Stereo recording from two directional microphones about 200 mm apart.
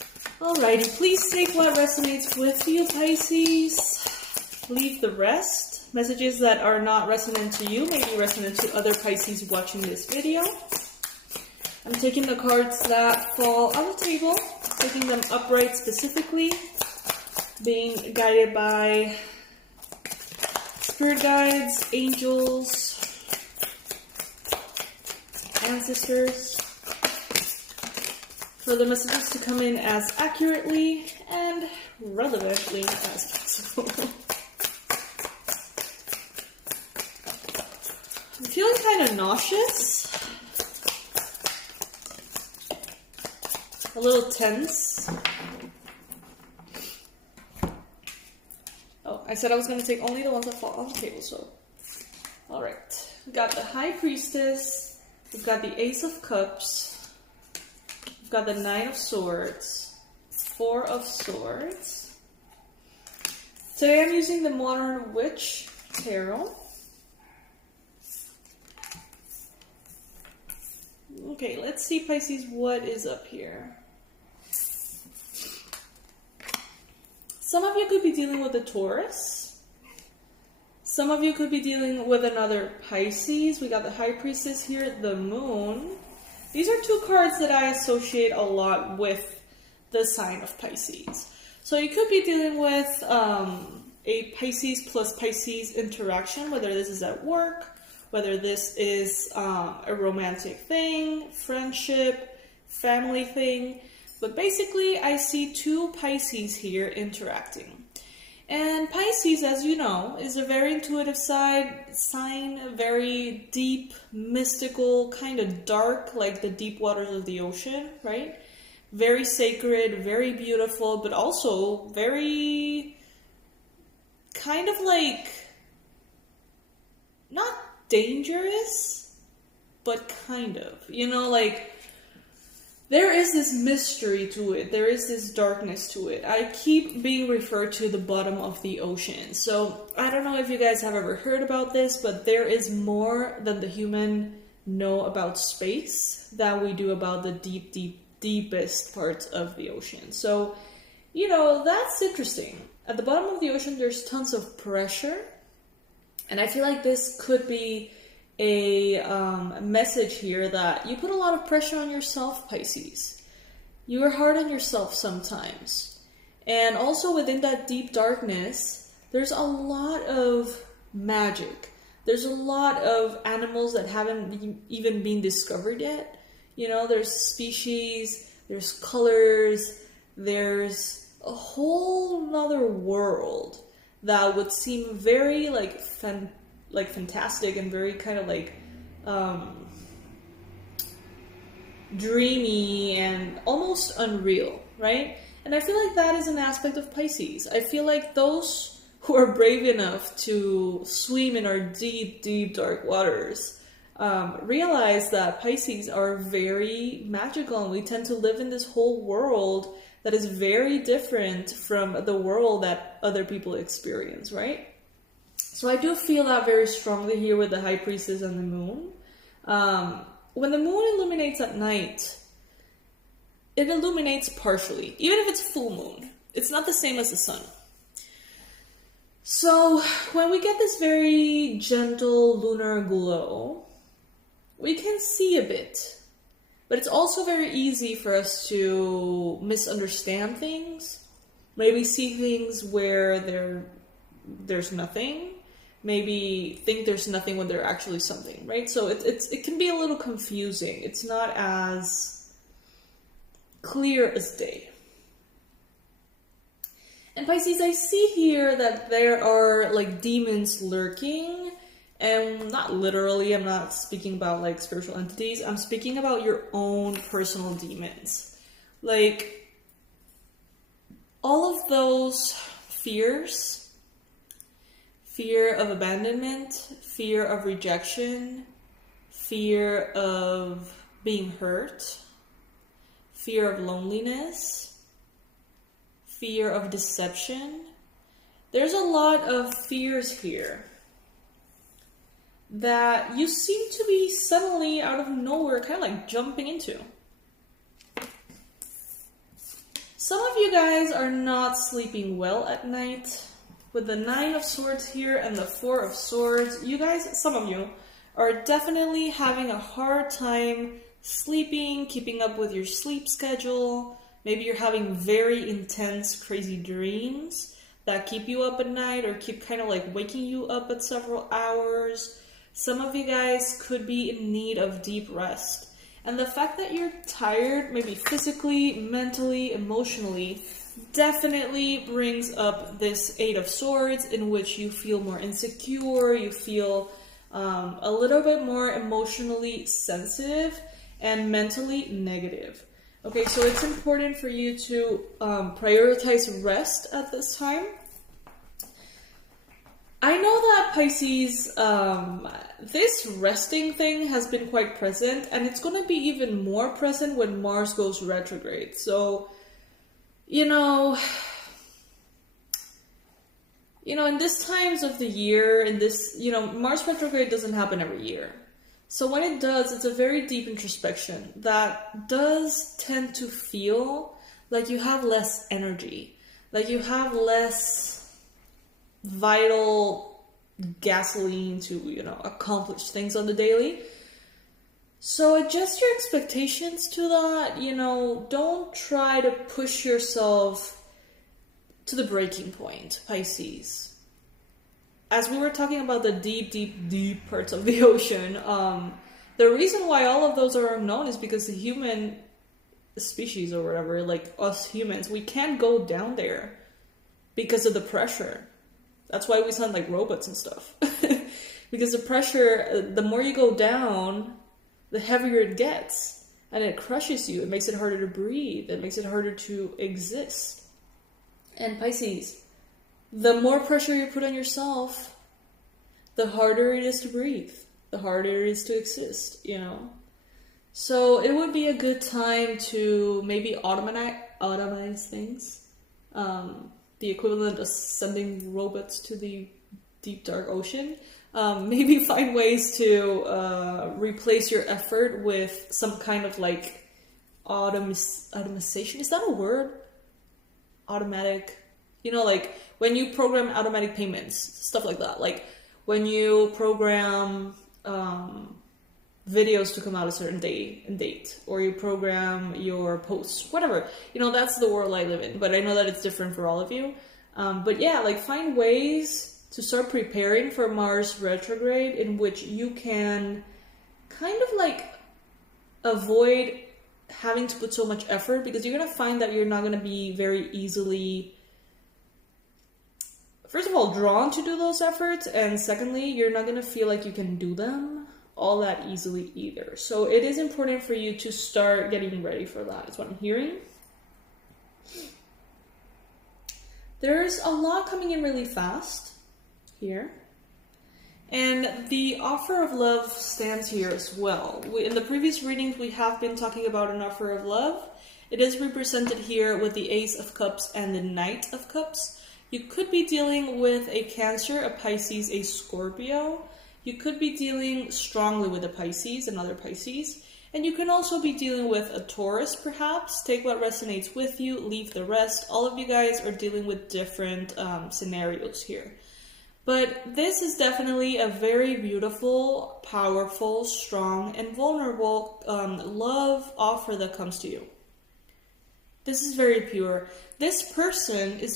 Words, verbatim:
Alrighty, please take what resonates with you, Pisces. Leave the rest. Messages that are not resonant to you may be resonant to other Pisces watching this video. I'm taking the cards that fall on the table, taking them upright specifically, being guided by spirit guides, angels, ancestors, for the messages to come in as accurately and relevantly as possible. I'm feeling kind of nauseous, a little tense. Oh, I said I was going to take only the ones that fall on the table, so. Alright, we got the High Priestess, we've got the Ace of Cups, we've got the Nine of Swords, Four of Swords. Today I'm using the Modern Witch Tarot. Okay, let's see, Pisces, what is up here. Some of you could be dealing with a Taurus. Some of you could be dealing with another Pisces. We got the High Priestess here, the Moon. These are two cards that I associate a lot with the sign of Pisces. So you could be dealing with um, a Pisces plus Pisces interaction, whether this is at work, whether this is um, a romantic thing, friendship, family thing. But basically, I see two Pisces here interacting. And Pisces, as you know, is a very intuitive side sign, a very deep, mystical, kind of dark, like the deep waters of the ocean, right? Very sacred, very beautiful, but also very kind of like, not dangerous, but kind of, you know, like there is this mystery to it. There is this darkness to it. I keep being referred to the bottom of the ocean. So I don't know if you guys have ever heard about this, but there is more than the human know about space than we do about the deep, deep, deepest parts of the ocean. So, you know, that's interesting. At the bottom of the ocean, there's tons of pressure. And I feel like this could be a um, message here that you put a lot of pressure on yourself, Pisces. You are hard on yourself sometimes. And also within that deep darkness, there's a lot of magic. There's a lot of animals that haven't even been discovered yet. You know, there's species, there's colors, there's a whole nother world that would seem very like fan- like fantastic and very kind of like um, dreamy and almost unreal, right? And I feel like that is an aspect of Pisces. I feel like those who are brave enough to swim in our deep, deep, dark waters um, realize that Pisces are very magical, and we tend to live in this whole world that is very different from the world that other people experience, right? So I do feel that very strongly here with the High Priestess and the Moon. Um, when the moon illuminates at night, it illuminates partially, even if it's full moon. It's not the same as the sun. So when we get this very gentle lunar glow, we can see a bit. But it's also very easy for us to misunderstand things. Maybe see things where there, there's nothing. Maybe think there's nothing when there's actually something, right? So it, it's, it can be a little confusing. It's not as clear as day. And Pisces, I see here that there are like demons lurking. And not literally, I'm not speaking about like spiritual entities. I'm speaking about your own personal demons. Like all of those fears, fear of abandonment, fear of rejection, fear of being hurt, fear of loneliness, Fear of deception. There's a lot of fears here that you seem to be suddenly out of nowhere kind of like jumping into. Some of you guys are not sleeping well at night. With the Nine of Swords here and the Four of Swords, you guys, some of you, are definitely having a hard time sleeping, keeping up with your sleep schedule. Maybe you're having very intense, crazy dreams that keep you up at night or keep kind of like waking you up at several hours. Some of you guys could be in need of deep rest. And the fact that you're tired, maybe physically, mentally, emotionally, definitely brings up this Eight of Swords in which you feel more insecure, you feel um, a little bit more emotionally sensitive and mentally negative. Okay, so it's important for you to um, prioritize rest at this time. I know that Pisces, um, this resting thing has been quite present, and it's going to be even more present when Mars goes retrograde. So, you know, you know, in these times of the year, in this, you know, Mars retrograde doesn't happen every year. So when it does, it's a very deep introspection that does tend to feel like you have less energy, like you have less vital gasoline to, you know, accomplish things on the daily. So adjust your expectations to that. You know, don't try to push yourself to the breaking point, Pisces. As we were talking about the deep, deep, deep parts of the ocean, um, the reason why all of those are unknown is because the human species or whatever, like us humans, we can't go down there because of the pressure. That's why we sound like robots and stuff. Because the pressure, the more you go down, the heavier it gets. And it crushes you. It makes it harder to breathe. It makes it harder to exist. And Pisces, the more pressure you put on yourself, the harder it is to breathe, the harder it is to exist, you know. So it would be a good time to maybe automate, automize things. Um, the equivalent of sending robots to the deep, dark ocean. Um, maybe find ways to uh, replace your effort with some kind of like automis- automation. Is that a word? Automatic. You know, like when you program automatic payments, stuff like that. Like when you program um, videos to come out a certain day and date, or you program your posts, whatever. You know, that's the world I live in. But I know that it's different for all of you. Um, but yeah, like find ways to start preparing for Mars retrograde in which you can kind of like avoid having to put so much effort, because you're going to find that you're not going to be very easily, first of all, drawn to do those efforts, and secondly, you're not going to feel like you can do them all that easily either. So it is important for you to start getting ready for that, is what I'm hearing. There's a lot coming in really fast here. And the offer of love stands here as well. We, in the previous readings, we have been talking about an offer of love. It is represented here with the Ace of Cups and the Knight of Cups. You could be dealing with a Cancer, a Pisces, a Scorpio. You could be dealing strongly with a Pisces, another Pisces. And you can also be dealing with a Taurus, perhaps. Take what resonates with you, leave the rest. All of you guys are dealing with different um, scenarios here. But this is definitely a very beautiful, powerful, strong, and vulnerable um, love offer that comes to you. This is very pure. This person is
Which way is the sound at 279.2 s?
30° left (ahead or behind).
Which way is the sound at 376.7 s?
25° left (ahead or behind).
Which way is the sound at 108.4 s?
30° left (ahead or behind).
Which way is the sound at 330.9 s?
25° left (ahead or behind).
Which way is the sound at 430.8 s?
20° left (ahead or behind).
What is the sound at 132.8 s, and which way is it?
Speech, 30° left (ahead or behind).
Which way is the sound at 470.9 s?
20° left (ahead or behind).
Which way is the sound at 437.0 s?
25° left (ahead or behind).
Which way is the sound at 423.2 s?
20° left (ahead or behind).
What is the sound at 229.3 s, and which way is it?
A woman's voice, 20° left (ahead or behind).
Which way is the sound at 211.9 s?
20° left (ahead or behind).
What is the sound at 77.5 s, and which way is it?
A woman's voice, 25° left (ahead or behind).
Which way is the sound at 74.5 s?
Centre (ahead or behind).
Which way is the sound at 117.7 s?
30° left (ahead or behind).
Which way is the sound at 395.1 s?
25° left (ahead or behind).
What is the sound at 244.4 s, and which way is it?
Speech, 25° left (ahead or behind).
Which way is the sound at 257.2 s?
25° left (ahead or behind).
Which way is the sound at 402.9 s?
25° left (ahead or behind).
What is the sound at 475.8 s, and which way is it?
A woman's voice, 20° left (ahead or behind).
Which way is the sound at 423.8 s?
25° left (ahead or behind).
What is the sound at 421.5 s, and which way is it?
Speech, 20° left (ahead or behind).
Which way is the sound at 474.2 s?
20° left (ahead or behind).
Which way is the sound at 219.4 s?
25° left (ahead or behind).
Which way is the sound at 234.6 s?
20° left (ahead or behind).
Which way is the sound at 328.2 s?
25° left (ahead or behind).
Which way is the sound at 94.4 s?
30° left (ahead or behind).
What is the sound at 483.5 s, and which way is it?
A woman's voice, 20° left (ahead or behind).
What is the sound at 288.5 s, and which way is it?
A woman's voice, 30° left (ahead or behind).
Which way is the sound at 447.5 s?
25° left (ahead or behind).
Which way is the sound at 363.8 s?
25° left (ahead or behind).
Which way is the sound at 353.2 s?
25° left (ahead or behind).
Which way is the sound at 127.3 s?
30° left (ahead or behind).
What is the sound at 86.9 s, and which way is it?
A woman's voice, 25° left (ahead or behind).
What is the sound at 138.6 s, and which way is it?
Speech, 25° left (ahead or behind).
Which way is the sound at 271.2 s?
30° left (ahead or behind).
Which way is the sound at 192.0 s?
20° left (ahead or behind).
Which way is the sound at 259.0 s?
25° left (ahead or behind).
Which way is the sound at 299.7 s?
25° left (ahead or behind).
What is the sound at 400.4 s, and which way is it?
Speech, 25° left (ahead or behind).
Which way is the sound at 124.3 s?
30° left (ahead or behind).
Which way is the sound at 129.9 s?
30° left (ahead or behind).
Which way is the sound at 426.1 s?
25° left (ahead or behind).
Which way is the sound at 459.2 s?
20° left (ahead or behind).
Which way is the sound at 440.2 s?
25° left (ahead or behind).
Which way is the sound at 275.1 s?
30° left (ahead or behind).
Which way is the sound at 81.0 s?
30° left (ahead or behind).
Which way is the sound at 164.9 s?
25° left (ahead or behind).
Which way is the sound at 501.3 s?
25° left (ahead or behind).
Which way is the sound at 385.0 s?
20° left (ahead or behind).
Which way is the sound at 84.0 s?
25° left (ahead or behind).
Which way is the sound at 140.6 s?
30° left (ahead or behind).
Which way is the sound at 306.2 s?
25° left (ahead or behind).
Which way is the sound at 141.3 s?
25° left (ahead or behind).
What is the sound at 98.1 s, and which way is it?
A woman's voice, 35° left (ahead or behind).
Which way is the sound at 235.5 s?
25° left (ahead or behind).